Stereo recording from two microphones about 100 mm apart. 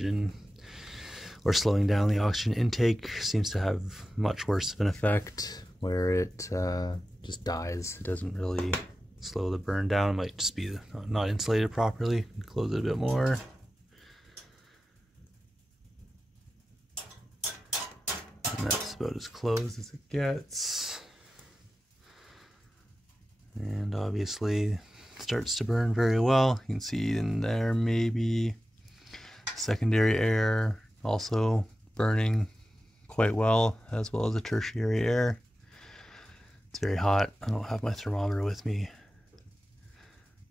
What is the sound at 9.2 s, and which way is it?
Speech, centre (ahead or behind).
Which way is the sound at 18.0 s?
Centre (ahead or behind).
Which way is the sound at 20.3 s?
Centre (ahead or behind).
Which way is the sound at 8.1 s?
10° left (ahead or behind).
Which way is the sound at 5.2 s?
40° left (ahead or behind).